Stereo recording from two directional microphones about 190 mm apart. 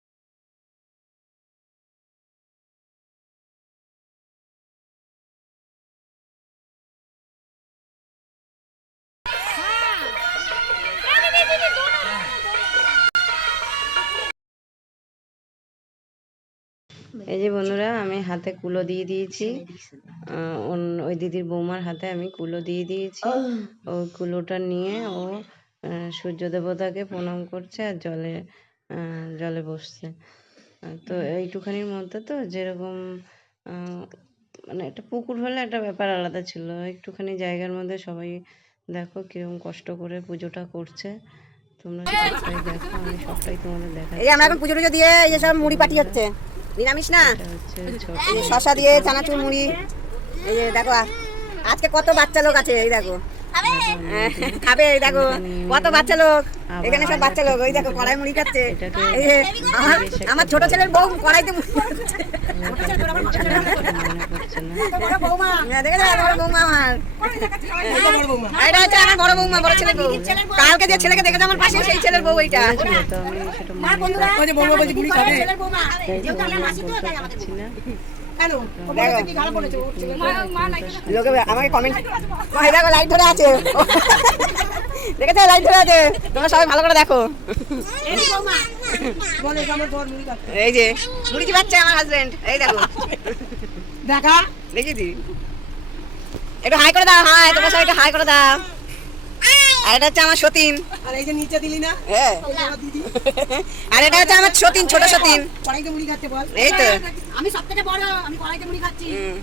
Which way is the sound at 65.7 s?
20° left (ahead or behind).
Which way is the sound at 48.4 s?
25° left (ahead or behind).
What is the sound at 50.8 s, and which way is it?
Speech, 25° left (ahead or behind).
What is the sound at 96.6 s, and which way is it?
Speech, 5° left (ahead or behind).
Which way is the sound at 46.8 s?
25° left (ahead or behind).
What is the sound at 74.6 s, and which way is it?
A woman's voice, 50° left (ahead or behind).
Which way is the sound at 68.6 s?
10° left (ahead or behind).